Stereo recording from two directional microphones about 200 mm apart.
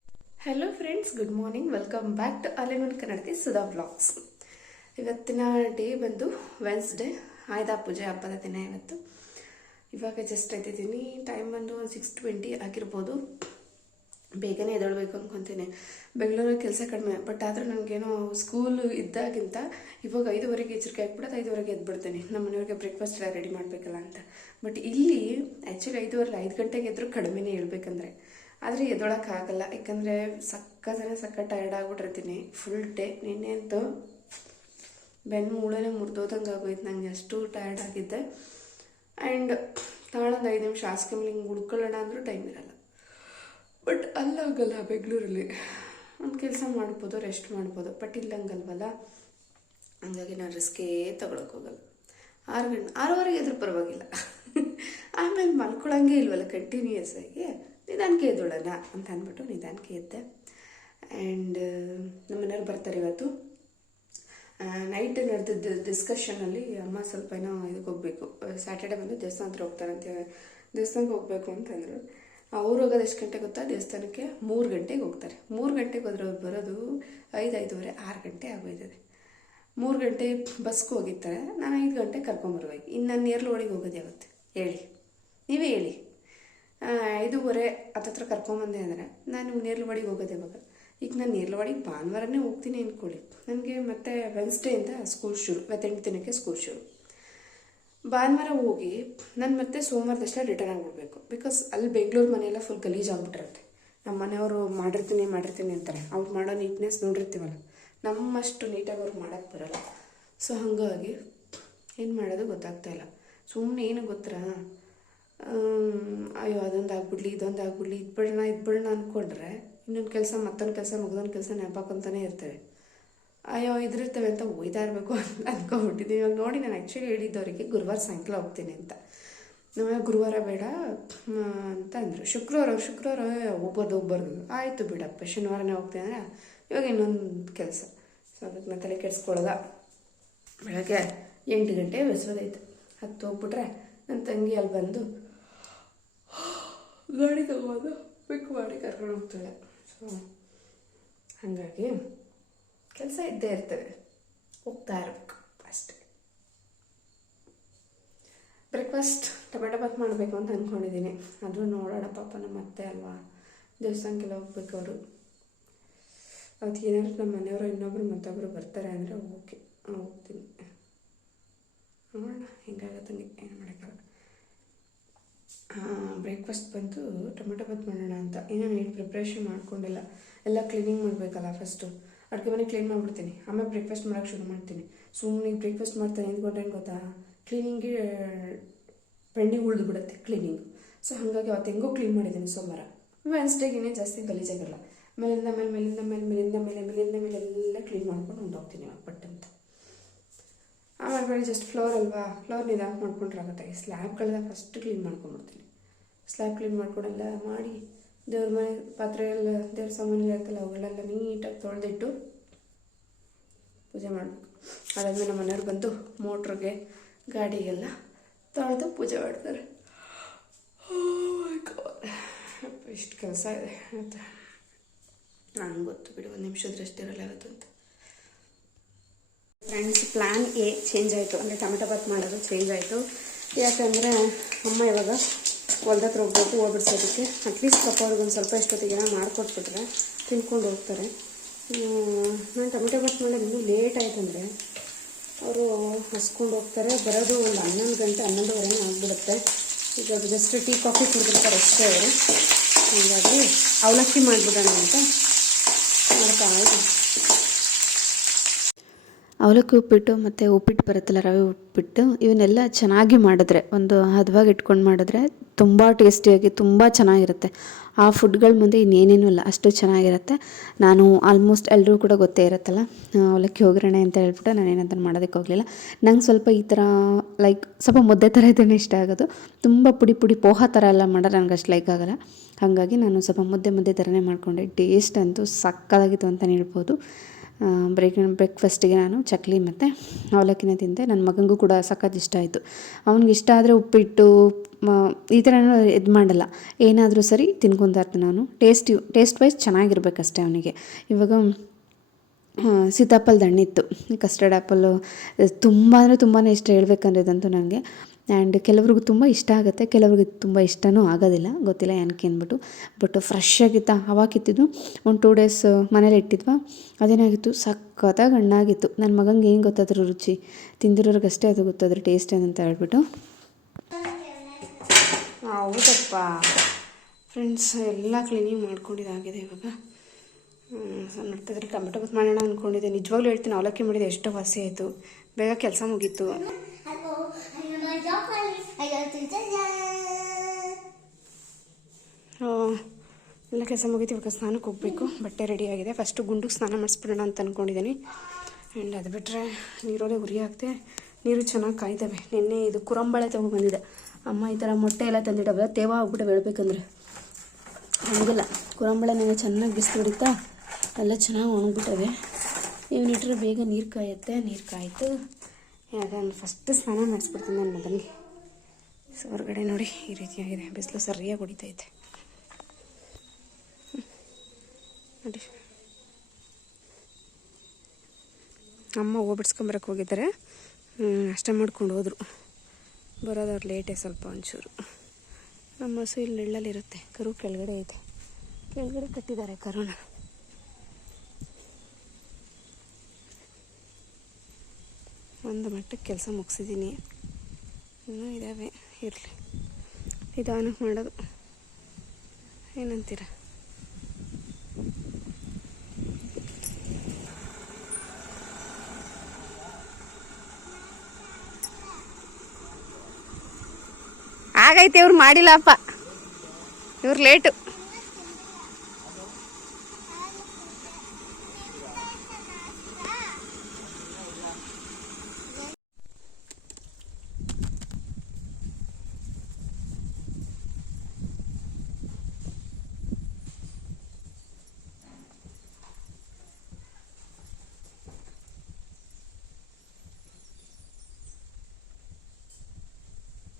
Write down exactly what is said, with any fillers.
Hello friends, good morning. Welcome back to all in one Kannadathi Sudha vlogs. ಇವತ್ತಿನ day ಬಂದು Wednesday, ಆಯುಧ ಪೂಜೆ ಹಬ್ಬದ ದಿನ ಇವತ್ತು. ಇವಾಗ ಜಸ್ಟ್ ಎದ್ದಿದ್ದೀನಿ. ಟೈಮ್ ಬಂದು ಒಂದು ಸಿಕ್ಸ್ ಟ್ವೆಂಟಿ ಆಗಿರ್ಬೋದು. ಬೇಗನೆ ಎದ್ದೇಳಬೇಕು ಅಂದ್ಕೊತೀನಿ. ಬೆಂಗಳೂರಲ್ಲಿ ಕೆಲಸ ಕಡಿಮೆ, ಬಟ್ ಆದರೆ ನನಗೇನೋ ಸ್ಕೂಲು ಇದ್ದಾಗಿಂತ ಇವಾಗ ಐದುವರೆಗೆ ಎಚ್ಚರಿಕೆ ಆಗ್ಬಿಡೋದು, ಐದುವರೆಗೆ ಎದ್ಬಿಡ್ತೀನಿ. ನಮ್ಮ ಮನೆಯವ್ರಿಗೆ ಬ್ರೇಕ್ಫಾಸ್ಟ್ ಎಲ್ಲ ರೆಡಿ ಮಾಡಬೇಕಲ್ಲ ಅಂತ. ಬಟ್ ಇಲ್ಲಿ ಆ್ಯಕ್ಚುಲಿ ಐದುವರೆ ಐದು ಗಂಟೆಗೆ ಎದ್ರು ಕಡಿಮೆನೇ ಹೇಳ್ಬೇಕಂದ್ರೆ, ಆದರೆ ಎದ್ದೊಳಕ್ಕಾಗಲ್ಲ. ಯಾಕಂದರೆ ಸಕ್ಕತ್ತನೇ ಸಕ್ಕ ಟಯರ್ಡ್ ಆಗಿಬಿಟ್ಟಿರ್ತೀನಿ ಫುಲ್ ಡೇ. ನಿನ್ನೆ ಅಂತೂ ಬೆನ್ನು ಮೂಳೆನೇ ಮುರಿದೋದಂಗೆ ಆಗೋಯ್ತು ನನಗೆ, ಅಷ್ಟು ಟಯರ್ಡ್ ಆಗಿದ್ದೆ. ಆ್ಯಂಡ್ ತಾಳೊಂದು ಐದು ನಿಮಿಷ ಹಾಸಿಗೆ ಮೇಲೆ ಹಿಂಗೆ ಉಳ್ಕೊಳ್ಳೋಣ ಅಂದರೂ ಟೈಮ್ ಇರಲ್ಲ. ಬಟ್ ಅಲ್ಲಾಗಲ್ಲ, ಬೆಂಗಳೂರಲ್ಲಿ ಒಂದು ಕೆಲಸ ಮಾಡ್ಬೋದು, ರೆಸ್ಟ್ ಮಾಡ್ಬೋದು. ಬಟ್ ಇಲ್ಲಂಗಲ್ವಲ್ಲ, ಹಂಗಾಗಿ ನಾನು ರಿಸ್ಕೇ ತೊಗೊಳಕ್ಕೋಗಲ್ಲ. ಆರು ಗಂಟೆ ಆರೂವರೆಗೆ ಎದ್ರು ಪರವಾಗಿಲ್ಲ. ಆಮೇಲೆ ಮಲ್ಕೊಳ್ಳೋಂಗೆ ಇಲ್ವಲ್ಲ ಕಂಟಿನ್ಯೂಯಸ್ ಆಗಿ, ನಿಧಾನಕ್ಕೆ ಎದ್ದೋಳೋಣ ಅಂತ ಅಂದ್ಬಿಟ್ಟು ನಿಧಾನಕ್ಕೆ ಎದ್ದೆ. ಆ್ಯಂಡ್ ನಮ್ಮ ಮನೆಯವ್ರು ಬರ್ತಾರೆ ಇವತ್ತು. ನೈಟ್ ನಡೆದಿದ್ದ ಡಿಸ್ಕಷನಲ್ಲಿ ಅಮ್ಮ ಸ್ವಲ್ಪ ಏನೋ ಇದಕ್ಕೆ ಹೋಗಬೇಕು, ಸ್ಯಾಟರ್ಡೆ ಬಂದು ದೇವಸ್ಥಾನ ಹತ್ರ ಹೋಗ್ತಾರಂತೆ, ದೇವಸ್ಥಾನಕ್ಕೆ ಹೋಗಬೇಕು ಅಂತಂದರು. ಅವ್ರು ಹೋಗೋದು ಎಷ್ಟು ಗಂಟೆಗೆ ಗೊತ್ತಾ? ದೇವಸ್ಥಾನಕ್ಕೆ ಮೂರು ಗಂಟೆಗೆ ಹೋಗ್ತಾರೆ. ಮೂರು ಗಂಟೆಗೆ ಹೋದ್ರೆ ಅವ್ರು ಬರೋದು ಐದು ಐದೂವರೆ ಆರು ಗಂಟೆ ಆಗೋಯ್ತದೆ. ಮೂರು ಗಂಟೆ ಬಸ್ಗೆ ಹೋಗಿರ್ತಾರೆ, ನಾನು ಐದು ಗಂಟೆಗೆ ಕರ್ಕೊಂಬರ್ಬೇಕು. ಇನ್ನು ನಾನು ನೇರ್ಲೋಡಿಗೆ ಹೋಗೋದು ಯಾವತ್ತು ಹೇಳಿ, ನೀವೇ ಹೇಳಿ. ಐದೂವರೆ ಹತ್ತತ್ರ ಕರ್ಕೊಂಬಂದೆ ಅಂದರೆ ನಾನು ನೇರ್ಲವಾಡಿಗೆ ಹೋಗೋದು ಯಾವಾಗ? ಈಗ ನಾನು ನೇರ್ಲವಾಡಿಗೆ ಭಾನುವಾರನೇ ಹೋಗ್ತೀನಿ ಅಂದ್ಕೊಳ್ಳಿ. ನನಗೆ ಮತ್ತೆ ವೆನ್ಸ್ಡೇಯಿಂದ ಸ್ಕೂಲ್ ಶುರು, ಇವತ್ತೆಂಟು ದಿನಕ್ಕೆ ಸ್ಕೂಲ್ ಶುರು. ಭಾನುವಾರ ಹೋಗಿ ನಾನು ಮತ್ತೆ ಸೋಮವಾರದಷ್ಟೇ ರಿಟರ್ನ್ ಆಗಿಬಿಡ್ಬೇಕು. ಬಿಕಾಸ್ ಅಲ್ಲಿ ಬೆಂಗಳೂರು ಮನೆಯೆಲ್ಲ ಫುಲ್ ಗಲೀಜಾಗ್ಬಿಟ್ಟಿರುತ್ತೆ. ನಮ್ಮ ಮನೆಯವರು ಮಾಡಿರ್ತೀನಿ ಮಾಡಿರ್ತೀನಿ ಅಂತಾರೆ. ಅವ್ರು ಮಾಡೋ ನೀಟ್ನೆಸ್ ನೋಡಿರ್ತೀವಲ್ಲ, ನಮ್ಮಷ್ಟು ನೀಟಾಗಿ ಅವ್ರು ಮಾಡೋಕ್ಕೆ ಬರೋಲ್ಲ. ಸೊ ಹಾಗಾಗಿ ಏನು ಮಾಡೋದು ಗೊತ್ತಾಗ್ತಾಯಿಲ್ಲ. ಸುಮ್ಮನೆ ಏನು ಗೊತ್ತಾ, ಅಯ್ಯೋ ಅದೊಂದು ಆಗ್ಬಿಡ್ಲಿ ಇದೊಂದು ಆಗ್ಬಿಡ್ಲಿ ಇದು ಬಿಡೋಣ ಇದು ಬಿಡೋಣ ಅಂದ್ಕೊಂಡ್ರೆ ಇನ್ನೊಂದು ಕೆಲಸ ಮತ್ತೊಂದು ಕೆಲಸ ಮುಗ್ದೊಂದು ಕೆಲಸ ನೆನಪಾಕೊಂತಾನೆ ಇರ್ತವೆ. ಅಯ್ಯೋ ಇದ್ರಿರ್ತವೆ ಅಂತ ಒಯ್ತಾ ಇರಬೇಕು ಅಂತ ಅಂದ್ಕೊಂಡ್ಬಿಟ್ಟಿದ್ದೀನಿ. ಇವಾಗ ನೋಡಿ, ನಾನು ಆ್ಯಕ್ಚುಲಿ ಹೇಳಿದ್ದವರಿಗೆ ಗುರುವಾರ ಸಾಯಂಕಾಲ ಹೋಗ್ತೀನಿ ಅಂತ. ನಮಗೆ ಗುರುವಾರ ಬೇಡ ಅಂತ ಅಂದರು. ಶುಕ್ರವಾರ ಶುಕ್ರವಾರ ಹೋಗ್ಬಾರ್ದು ಹೋಗ್ಬಾರ್ದು ಆಯಿತು ಬಿಡಪ್ಪ, ಶನಿವಾರನೇ ಹೋಗ್ತೀನಿ ಅಂದರೆ ಇವಾಗ ಇನ್ನೊಂದು ಕೆಲಸ. ಸೊ ಅದಕ್ಕೆ ನಾನು ತಲೆ ಕೆಡಿಸ್ಕೊಳ್ಳೋದ. ಬೆಳಗ್ಗೆ ಎಂಟು ಗಂಟೆ ಬೆಸೋದೈತೆ. ಹತ್ತು ಹೋಗ್ಬಿಟ್ರೆ ನನ್ನ ತಂಗಿ ಅಲ್ಲಿ ಬಂದು ಗಾಡಿ ತಗೋದು ಪಿಕ್ ಮಾಡಿ ಕರ್ಕೊಂಡು ಹೋಗ್ತಾಳೆ. ಸೊ ಹಾಗಾಗಿ ಕೆಲಸ ಇದ್ದೇ ಇರ್ತವೆ, ಹೋಗ್ತಾ ಇರಬೇಕು ಅಷ್ಟೇ. ಬ್ರೇಕ್ಫಾಸ್ಟ್ ಟೊಮೆಟೊ ಬಾತ್ ಮಾಡಬೇಕು ಅಂತ ಅಂದ್ಕೊಂಡಿದ್ದೀನಿ. ಅದು ನೋಡೋಣ, ಪಾಪ ನಮ್ಮ ಅತ್ತೆ ಅಲ್ವಾ, ದೇವಸ್ಥಾನಕ್ಕೆಲ್ಲ ಹೋಗ್ಬೇಕು ಅವರು. ಅದಕ್ಕೆ ಏನಾದ್ರು ನಮ್ಮ ಮನೆಯವರು ಇನ್ನೊಬ್ರು ಮತ್ತೊಬ್ಬರು ಬರ್ತಾರೆ ಅಂದರೆ ಓಕೆ ಹೋಗ್ತೀನಿ. ನೋಡೋಣ ಹೆಂಗಾಗತ್ತಂಗೆ, ಏನು ಮಾಡೋಕ್ಕಲ್ಲ. ಬ್ರೇಕ್ಫಾಸ್ಟ್ ಬಂತು ಟೊಮೆಟೊ ಬಾತ್ ಮಾಡೋಣ ಅಂತ. ಏನೋ ನೀಟ್ ಪ್ರಿಪ್ರೇಷನ್ ಮಾಡ್ಕೊಂಡಿಲ್ಲ, ಎಲ್ಲ ಕ್ಲೀನಿಂಗ್ ಮಾಡಬೇಕಲ್ಲ. ಫಸ್ಟು ಅಡುಗೆ ಮನೆ ಕ್ಲೀನ್ ಮಾಡಿಬಿಡ್ತೀನಿ, ಆಮೇಲೆ ಬ್ರೇಕ್ಫಾಸ್ಟ್ ಮಾಡೋಕ್ಕೆ ಶುರು ಮಾಡ್ತೀನಿ. ಸುಮ್ಮನೆ ಬ್ರೇಕ್ಫಾಸ್ಟ್ ಮಾಡ್ತಾನೆ ಎಂದ್ಕೊಂಡ್ರೆ ಏನು ಗೊತ್ತಾ, ಕ್ಲೀನಿಂಗ್ಗೆ ಪೆಂಡಿಂಗ್ ಉಳಿದು ಬಿಡುತ್ತೆ ಕ್ಲೀನಿಂಗ್. ಸೊ ಹಾಗಾಗಿ ಅವತ್ತು ಹೆಂಗೋ ಕ್ಲೀನ್ ಮಾಡಿದ್ದೀನಿ ಸೋಮವಾರ. ವೆನ್ಸ್ಡೇಗೇನೆ ಜಾಸ್ತಿ ಗಲೀಜಾಗಿರಲ್ಲ. ಮೇಲಿಂದ ಮೇಲೆ ಮೇಲಿಂದ ಮೇಲೆ ಮೇಲಿಂದ ಮೇಲೆ ಮೇಲಿಂದ ಮೇಲೆ ಎಲ್ಲ ಕ್ಲೀನ್ ಮಾಡ್ಕೊಂಡು ಒಂದು ಹೋಗ್ತೀನಿ ಇವಾಗ ಪಟ್ ಅಂತ. ಆಮೇಲೆ ಬೇರೆ ಜಸ್ಟ್ ಫ್ಲೋರ್ ಅಲ್ವಾ, ಫ್ಲೋರ್ ನಿಧಾನ ಮಾಡ್ಕೊಂಡ್ರಾಗುತ್ತೆ. ಸ್ಲ್ಯಾಬ್ಗಳೆಲ್ಲ ಫಸ್ಟ್ ಕ್ಲೀನ್ ಮಾಡ್ಕೊಂಡ್ಬಿಡ್ತೀನಿ. ಸ್ಲ್ಯಾಬ್ ಕ್ಲೀನ್ ಮಾಡ್ಕೊಂಡೆಲ್ಲ ಮಾಡಿ ದೇವ್ರ ಮನೆ ಪಾತ್ರೆ ಎಲ್ಲ ದೇವ್ರ ಸಾಮಾನು ಇರುತ್ತಲ್ಲ ಅವುಗಳೆಲ್ಲ ನೀಟಾಗಿ ತೊಳೆದಿಟ್ಟು ಪೂಜೆ ಮಾಡಬೇಕು. ಅದಾದ್ಮೇಲೆ ನಮ್ಮ ಮನೆಯವ್ರು ಬಂದು ಮೋಟ್ರಿಗೆ ಗಾಡಿಗೆಲ್ಲ ತೊಳೆದು ಪೂಜೆ ಮಾಡ್ತಾರೆ. ಇಷ್ಟು ಕೆಲಸ ಇದೆ ಆಯಿತಾ. ನನಗೆ ಗೊತ್ತು ಬಿಡಿ, ಒಂದು ನಿಮಿಷದ ರೆಸ್ಟ್ ಇರಲ್ಲ ಇವತ್ತು ಅಂತ. ಫ್ರೆಂಡ್ಸ್, ಪ್ಲಾನ್ ಎ ಚೇಂಜ್ ಆಯಿತು. ಅಂದರೆ ಟೊಮೆಟೊ ಬಾತ್ ಮಾಡೋದು ಚೇಂಜ್ ಆಯಿತು. ಯಾಕಂದರೆ ಅಮ್ಮ ಇವಾಗ ಹೊಲ್ದತ್ರ ಹೋಗ್ಬೇಕು, ಹೋಗ್ಬಿಡ್ಸೋದಕ್ಕೆ. ಅಟ್ಲೀಸ್ಟ್ ಪಾಪ ಅವ್ರಿಗೆ ಒಂದು ಸ್ವಲ್ಪ ಎಷ್ಟೊತ್ತಿಗೆ ಮಾಡಿಕೊಟ್ಬಿಟ್ರೆ ತಿನ್ಕೊಂಡು ಹೋಗ್ತಾರೆ. ನಾನು ಟೊಮೆಟೊ ಬಾತ್ ಮಾಡೋದು ಇನ್ನೂ ಲೇಟ್ ಆಯ್ತಂದರೆ ಅವರು ಹಸ್ಕೊಂಡು ಹೋಗ್ತಾರೆ. ಬರೋದು ಒಂದು ಹನ್ನೊಂದು ಗಂಟೆ ಹನ್ನೊಂದುವರೆಗೆ ಆಗಿಬಿಡುತ್ತೆ. ಈಗ ಜಸ್ಟ್ ಟೀ ಕಾಫಿ ಕುಡಿದಿರ್ತಾರೆ ಅಷ್ಟೇ ಅವರು. ಹಾಗಾಗಿ ಅವಲಕ್ಕಿ ಮಾಡಿಬಿಡೋಣ ಅಂತ ಮಾಡ್ತಾ ಇದ್ದೀನಿ. ಅವಲಕ್ಕಿ ಉಪ್ಪಿಟ್ಟು ಮತ್ತು ಉಪ್ಪಿಟ್ಟು ಬರುತ್ತಲ್ಲ, ರವೆ ಉಪ್ಪಿಟ್ಟು, ಇವನ್ನೆಲ್ಲ ಚೆನ್ನಾಗಿ ಮಾಡಿದ್ರೆ, ಒಂದು ಹದವಾಗಿ ಇಟ್ಕೊಂಡು ಮಾಡಿದ್ರೆ ತುಂಬ ಟೇಸ್ಟಿಯಾಗಿ ತುಂಬ ಚೆನ್ನಾಗಿರುತ್ತೆ. ಆ ಫುಡ್ಗಳ ಮುಂದೆ ಇನ್ನೇನೇನೂ ಇಲ್ಲ, ಅಷ್ಟು ಚೆನ್ನಾಗಿರುತ್ತೆ. ನಾನು ಆಲ್ಮೋಸ್ಟ್ ಎಲ್ಲರೂ ಕೂಡ ಗೊತ್ತೇ ಇರುತ್ತಲ್ಲ ಅವಲಕ್ಕಿ ಒಗ್ಗರಣೆ ಅಂತ ಹೇಳ್ಬಿಟ್ಟು ನಾನೇನಂತ ಮಾಡೋದಕ್ಕೆ ಹೋಗಲಿಲ್ಲ. ನಂಗೆ ಸ್ವಲ್ಪ ಈ ಥರ ಲೈಕ್ ಸ್ವಲ್ಪ ಮುದ್ದೆ ಥರ ಇದನ್ನೇ ಇಷ್ಟ ಆಗೋದು. ತುಂಬ ಪುಡಿ ಪುಡಿ ಪೋಹ ಥರ ಎಲ್ಲ ಮಾಡೋದು ನನಗೆ ಅಷ್ಟು ಲೈಕ್ ಆಗೋಲ್ಲ. ಹಾಗಾಗಿ ನಾನು ಸ್ವಲ್ಪ ಮುದ್ದೆ ಮುದ್ದೆ ಥರನೇ ಮಾಡಿಕೊಂಡೆ. ಟೇಸ್ಟ್ ಅಂತೂ ಸಕ್ಕತ್ತಾಗಿತ್ತು ಅಂತಲೇ ಹೇಳ್ಬೋದು. ಬ್ರೇಕ್ ಬ್ರೇಕ್ಫಾಸ್ಟಿಗೆ ನಾನು ಚಕ್ಲಿ ಮತ್ತು ಅವಲಕ್ಕಿನ ತಿಂದೆ. ನನ್ನ ಮಗನಿಗೂ ಕೂಡ ಸಖತ್ ಇಷ್ಟ ಆಯಿತು. ಅವ್ನಿಗೆ ಇಷ್ಟ ಆದರೆ ಉಪ್ಪಿಟ್ಟು ಈ ಥರ ಇದು ಮಾಡಲ್ಲ, ಏನಾದರೂ ಸರಿ ತಿನ್ಕೊತಾ ಇರ್ತೀನಿ ನಾನು. ಟೇಸ್ಟ್ ಟೇಸ್ಟ್ ವೈಸ್ ಚೆನ್ನಾಗಿರ್ಬೇಕಷ್ಟೇ ಅವನಿಗೆ. ಇವಾಗ ಸೀತಾಫಲದ ಹಣ್ಣಿತ್ತು, ಕಸ್ಟರ್ಡ್ ಆ್ಯಪಲ್ಲು ತುಂಬ ಅಂದರೆ ತುಂಬಾ ಇಷ್ಟ ಹೇಳ್ಬೇಕಂದ್ರೆ ಇದಂತೂ ನನಗೆ. ಆ್ಯಂಡ್ ಕೆಲವ್ರಿಗೂ ತುಂಬ ಇಷ್ಟ ಆಗುತ್ತೆ, ಕೆಲವ್ರಿಗೆ ತುಂಬ ಇಷ್ಟನೂ ಆಗೋದಿಲ್ಲ, ಗೊತ್ತಿಲ್ಲ ಏನಕ್ಕೆ ಅಂದ್ಬಿಟ್ಟು. ಬಟ್ ಫ್ರೆಶ್ ಆಗಿತ್ತು, ಅವಾಗ ಕಿತ್ತಿದ್ದು ಒಂದು ಟೂ ಡೇಸ್ ಮನೇಲಿ ಇಟ್ಟಿದ್ವಾ, ಅದೇನಾಗಿತ್ತು ಸಖತ್ತಾಗಿ ಹಣ್ಣಾಗಿತ್ತು. ನನ್ನ ಮಗಂಗೆ ಏನು ಗೊತ್ತಾದ್ರು ರುಚಿ, ತಿಂದಿರೋರ್ಗಷ್ಟೇ ಅದು ಗೊತ್ತಾದ್ರು ಟೇಸ್ಟ್ ಏನಂತ ಹೇಳ್ಬಿಟ್ಟು. ಹೌದಪ್ಪ ಫ್ರೆಂಡ್ಸ್, ಎಲ್ಲ ಕ್ಲೀನಿಂಗ್ ಮಾಡ್ಕೊಂಡಿದ್ದಾಗಿದೆ. ಇವಾಗ ಸೊ ನೋಡ್ತಿದ್ರೆ ಟೊಮೆಟೊ ಬಾತ್ ಮಾಡೋಣ ಅಂದ್ಕೊಂಡಿದ್ದೆ. ನಿಜವಾಗ್ಲೂ ಹೇಳ್ತೀನಿ, ಅವಲಕ್ಕಿ ಮಾಡಿದೆ ಎಷ್ಟೋ ವಾಸಿ ಆಯಿತು, ಬೇಗ ಕೆಲಸ ಮುಗೀತು. ಎಲ್ಲ ಕೆಲಸ ಮುಗೀತು. ಇವಾಗ ಸ್ನಾನಕ್ಕೆ ಹೋಗಬೇಕು, ಬಟ್ಟೆ ರೆಡಿಯಾಗಿದೆ. ಫಸ್ಟು ಗುಂಡಿಗೆ ಸ್ನಾನ ಮಾಡಿಸ್ಬಿಡೋಣ ಅಂತ ಅಂದ್ಕೊಂಡಿದ್ದೀನಿ. ಆ್ಯಂಡ್ ಅದು ಬಿಟ್ಟರೆ ನೀರೊಳಗೆ ಉರಿ ಹಾಕ್ತೆ, ನೀರು ಚೆನ್ನಾಗಿ ಕಾಯ್ತವೆ. ನಿನ್ನೆ ಇದು ಕುರಂಬಳೆ ತೊಗೊಬಂದಿದೆ ಅಮ್ಮ. ಈ ಥರ ಮೊಟ್ಟೆ ಎಲ್ಲ ತಂದಿಡೋಲ್ಲ, ತೇವ ಆಗ್ಬಿಟ್ಟು ಹೇಳ್ಬೇಕಂದ್ರೆ ಹಂಗಿಲ್ಲ. ಕುರಂಬಳೆ ನನಗೆ ಚೆನ್ನಾಗಿ ಬಿಸಿಲು ಹೊಡಿತಾ ಎಲ್ಲ ಚೆನ್ನಾಗಿ ಒಣಗಿಬಿಟ್ಟವೆ. ಇವನಿಟ್ರೆ ಬೇಗ ನೀರು ಕಾಯುತ್ತೆ. ನೀರು ಕಾಯ್ತು. ಅದನ್ನು ಫಸ್ಟ್ ಸ್ನಾನ ಮಾಡಿಸ್ಬಿಡ್ತೀನಿ ನನ್ನ ಮಗನಿಗೆ. ಸೊ ಹೊರಗಡೆ ನೋಡಿ ಈ ರೀತಿಯಾಗಿದೆ, ಬಿಸಿಲು ಸರಿಯಾಗಿ ಹೊಡಿತೈತೆ ನೋಡಿ. ಅಮ್ಮ ಹೂವು ಬಿಡ್ಸ್ಕೊಂಬರಕ್ಕೆ ಹೋಗಿದ್ದಾರೆ, ಅಷ್ಟೇ ಮಾಡ್ಕೊಂಡು ಹೋದರು. ಬರೋದವ್ರು ಲೇಟೇ ಸ್ವಲ್ಪ ಒಂಚೂರು. ನಮ್ಮ ಹಸು ಇಲ್ಲಿ ನೆಳ್ಳಲ್ಲಿರುತ್ತೆ, ಕರು ಕೆಳಗಡೆ ಐತೆ, ಕೆಳಗಡೆ ಕಟ್ಟಿದ್ದಾರೆ ಕರುನ. ಒಂದು ಮಟ್ಟಕ್ಕೆ ಕೆಲಸ ಮುಗಿಸಿದ್ದೀನಿ, ಇನ್ನೂ ಇದ್ದಾವೆ, ಇರಲಿ ನಿಧಾನಕ್ಕೆ ಮಾಡೋದು. ಏನಂತೀರ? ಆಗೈತೆ, ಇವ್ರು ಮಾಡಿಲ್ಲಪ್ಪ, ಇವ್ರು ಲೇಟು.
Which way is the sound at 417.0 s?
Centre (ahead or behind).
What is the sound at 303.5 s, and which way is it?
A woman's voice, 40° left (ahead or behind).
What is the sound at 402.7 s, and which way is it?
Speech, centre (ahead or behind).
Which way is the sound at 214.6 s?
5° right (ahead or behind).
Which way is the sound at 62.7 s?
10° right (ahead or behind).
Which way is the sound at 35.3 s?
5° right (ahead or behind).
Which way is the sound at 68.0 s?
5° right (ahead or behind).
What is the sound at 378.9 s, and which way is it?
Speech, 5° right (ahead or behind).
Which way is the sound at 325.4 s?
15° right (ahead or behind).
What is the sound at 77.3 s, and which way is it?
A woman's voice, centre (ahead or behind).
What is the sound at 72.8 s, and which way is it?
A woman's voice, 5° right (ahead or behind).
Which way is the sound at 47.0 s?
5° right (ahead or behind).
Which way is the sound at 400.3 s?
10° right (ahead or behind).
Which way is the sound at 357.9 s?
20° right (ahead or behind).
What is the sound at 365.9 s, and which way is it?
Speech, 15° right (ahead or behind).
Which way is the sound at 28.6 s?
5° right (ahead or behind).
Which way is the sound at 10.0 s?
10° right (ahead or behind).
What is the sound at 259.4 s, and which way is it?
Speech, 45° left (ahead or behind).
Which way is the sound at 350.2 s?
5° left (ahead or behind).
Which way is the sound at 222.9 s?
5° right (ahead or behind).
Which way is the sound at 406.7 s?
35° left (ahead or behind).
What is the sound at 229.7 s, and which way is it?
Speech, 10° right (ahead or behind).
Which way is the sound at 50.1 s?
Centre (ahead or behind).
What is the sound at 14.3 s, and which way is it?
A woman's voice, 10° right (ahead or behind).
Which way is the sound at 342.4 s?
Centre (ahead or behind).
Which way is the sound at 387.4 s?
10° right (ahead or behind).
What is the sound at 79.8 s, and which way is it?
A woman's voice, 5° right (ahead or behind).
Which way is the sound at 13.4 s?
5° right (ahead or behind).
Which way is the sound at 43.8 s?
5° right (ahead or behind).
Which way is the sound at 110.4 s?
Centre (ahead or behind).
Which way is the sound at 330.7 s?
10° right (ahead or behind).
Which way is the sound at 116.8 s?
Centre (ahead or behind).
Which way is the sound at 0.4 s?
10° right (ahead or behind).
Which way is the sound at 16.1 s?
5° right (ahead or behind).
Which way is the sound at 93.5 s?
5° right (ahead or behind).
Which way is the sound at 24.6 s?
5° right (ahead or behind).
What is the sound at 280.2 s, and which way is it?
Speech, 40° left (ahead or behind).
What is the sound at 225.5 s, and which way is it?
Speech, 5° right (ahead or behind).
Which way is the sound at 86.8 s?
5° right (ahead or behind).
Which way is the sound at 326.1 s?
10° right (ahead or behind).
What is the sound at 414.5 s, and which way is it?
Speech, 10° right (ahead or behind).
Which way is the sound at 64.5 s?
10° right (ahead or behind).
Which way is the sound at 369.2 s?
10° right (ahead or behind).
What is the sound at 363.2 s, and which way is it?
Speech, 20° right (ahead or behind).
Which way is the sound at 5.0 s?
5° right (ahead or behind).